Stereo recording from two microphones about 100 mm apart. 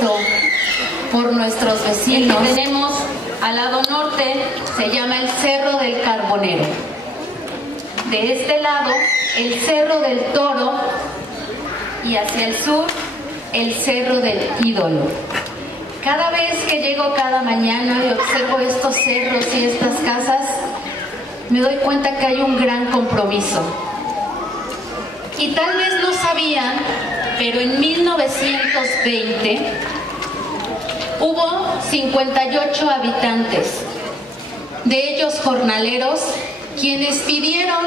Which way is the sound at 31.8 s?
5° left (ahead or behind).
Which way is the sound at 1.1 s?
15° right (ahead or behind).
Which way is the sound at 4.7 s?
15° right (ahead or behind).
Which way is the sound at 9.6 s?
15° right (ahead or behind).